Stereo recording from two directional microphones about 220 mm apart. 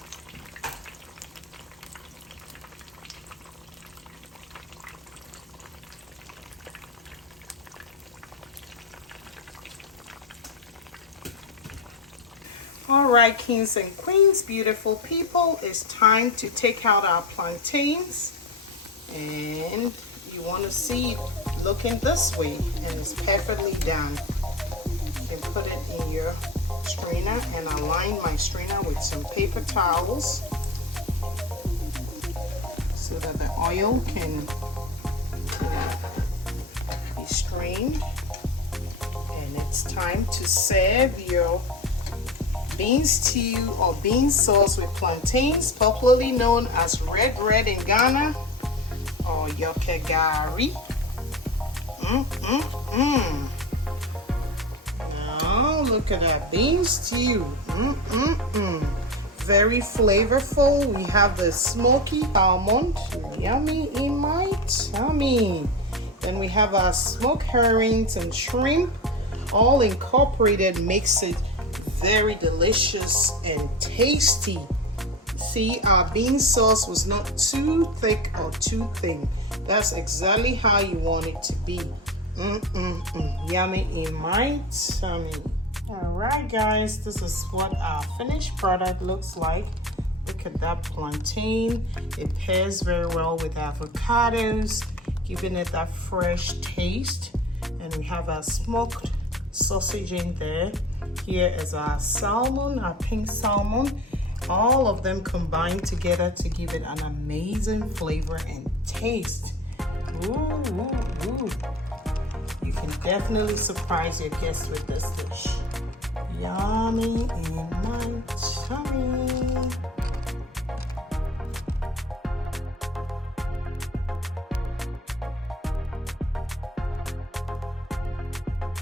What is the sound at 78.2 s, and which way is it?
Speech, 15° right (ahead or behind).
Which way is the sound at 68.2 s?
Centre (ahead or behind).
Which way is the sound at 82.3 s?
15° right (ahead or behind).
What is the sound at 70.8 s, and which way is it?
Music, 35° right (ahead or behind).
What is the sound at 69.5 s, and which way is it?
Music, 30° right (ahead or behind).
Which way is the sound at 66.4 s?
20° right (ahead or behind).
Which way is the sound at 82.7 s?
15° right (ahead or behind).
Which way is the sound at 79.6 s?
20° right (ahead or behind).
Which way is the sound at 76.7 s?
Centre (ahead or behind).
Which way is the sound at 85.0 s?
25° right (ahead or behind).